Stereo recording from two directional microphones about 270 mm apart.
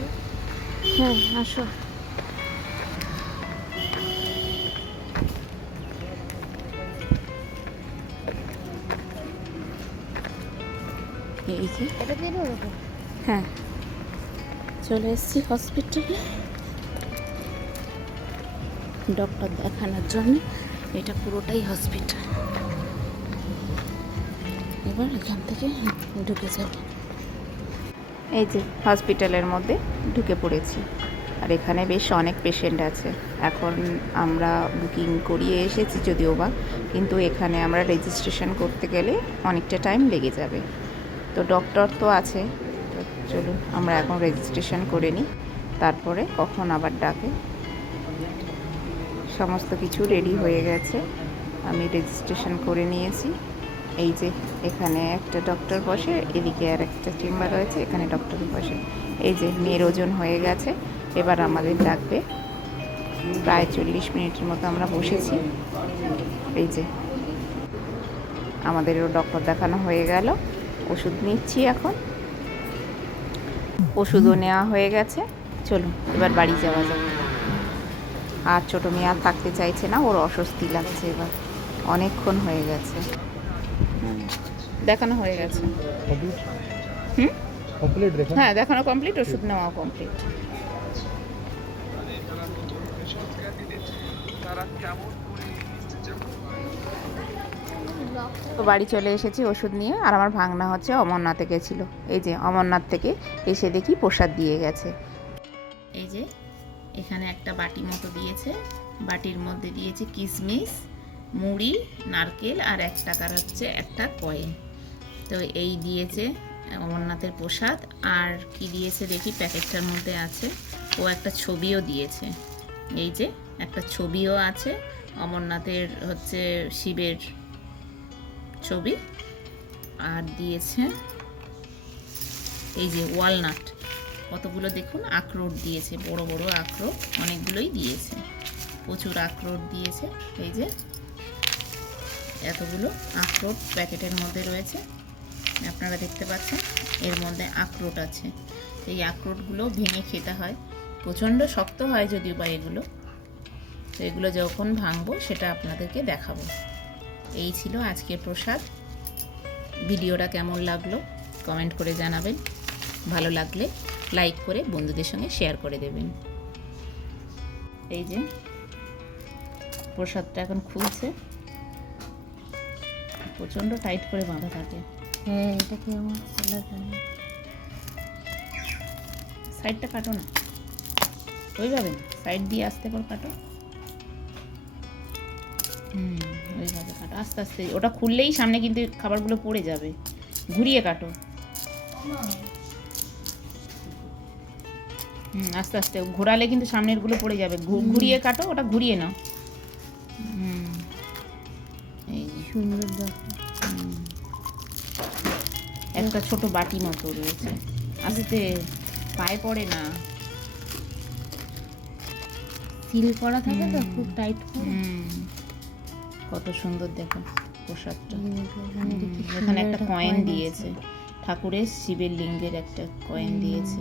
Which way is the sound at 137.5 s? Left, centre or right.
Left.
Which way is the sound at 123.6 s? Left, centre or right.
Left.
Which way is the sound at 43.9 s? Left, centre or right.
Centre.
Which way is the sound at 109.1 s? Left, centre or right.
Left.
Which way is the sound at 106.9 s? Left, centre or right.
Left.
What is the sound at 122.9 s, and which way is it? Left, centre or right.
Speech, left.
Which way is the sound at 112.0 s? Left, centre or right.
Left.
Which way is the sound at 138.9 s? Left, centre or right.
Left.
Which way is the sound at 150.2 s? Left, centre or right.
Left.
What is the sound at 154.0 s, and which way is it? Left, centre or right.
Speech, left.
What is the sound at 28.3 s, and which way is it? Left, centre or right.
A woman's voice, centre.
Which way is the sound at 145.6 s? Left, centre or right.
Left.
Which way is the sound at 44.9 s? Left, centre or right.
Centre.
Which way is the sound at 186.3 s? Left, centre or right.
Left.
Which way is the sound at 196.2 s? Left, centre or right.
Right.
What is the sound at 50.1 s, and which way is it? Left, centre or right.
Speech, centre.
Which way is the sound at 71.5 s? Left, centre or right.
Centre.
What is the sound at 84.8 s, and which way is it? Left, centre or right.
A woman's voice, right.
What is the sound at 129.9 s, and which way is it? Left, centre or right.
Speech, left.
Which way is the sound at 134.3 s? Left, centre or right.
Left.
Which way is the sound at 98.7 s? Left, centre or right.
Centre.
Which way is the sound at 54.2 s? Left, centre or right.
Centre.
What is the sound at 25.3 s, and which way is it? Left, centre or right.
Speech, centre.